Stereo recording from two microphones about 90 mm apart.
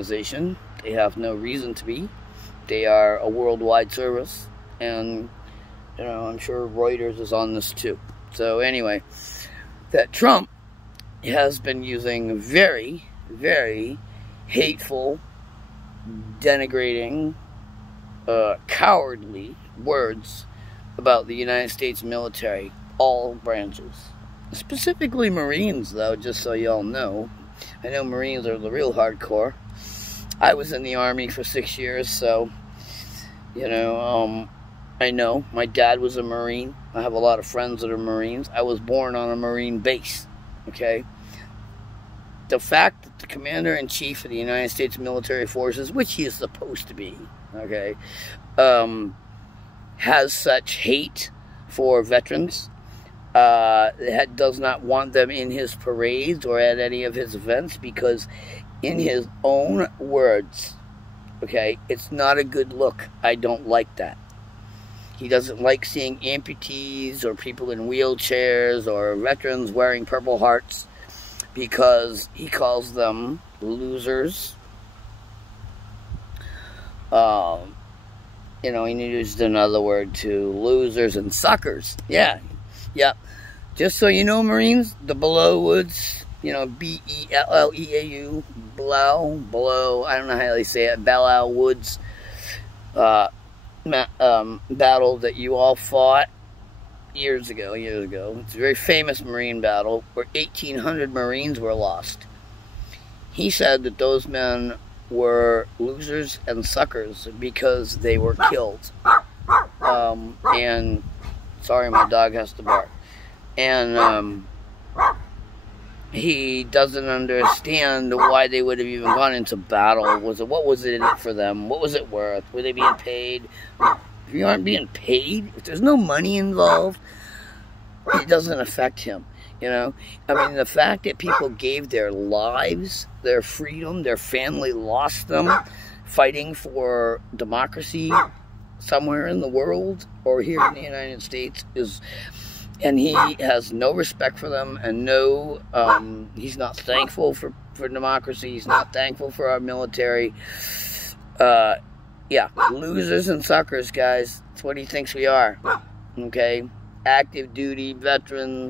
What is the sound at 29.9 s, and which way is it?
Speech, 20° right (ahead or behind).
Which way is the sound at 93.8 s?
5° right (ahead or behind).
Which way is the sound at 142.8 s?
10° right (ahead or behind).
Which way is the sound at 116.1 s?
10° right (ahead or behind).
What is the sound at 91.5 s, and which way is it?
Speech, centre (ahead or behind).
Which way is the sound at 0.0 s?
5° right (ahead or behind).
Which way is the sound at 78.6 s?
5° right (ahead or behind).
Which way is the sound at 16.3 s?
20° right (ahead or behind).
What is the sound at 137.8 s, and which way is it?
Speech, 10° right (ahead or behind).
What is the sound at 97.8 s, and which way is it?
Speech, 10° right (ahead or behind).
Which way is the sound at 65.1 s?
5° right (ahead or behind).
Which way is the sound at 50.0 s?
15° right (ahead or behind).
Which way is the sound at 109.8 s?
20° right (ahead or behind).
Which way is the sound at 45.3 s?
5° right (ahead or behind).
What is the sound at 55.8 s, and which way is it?
Speech, 10° right (ahead or behind).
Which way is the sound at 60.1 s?
5° right (ahead or behind).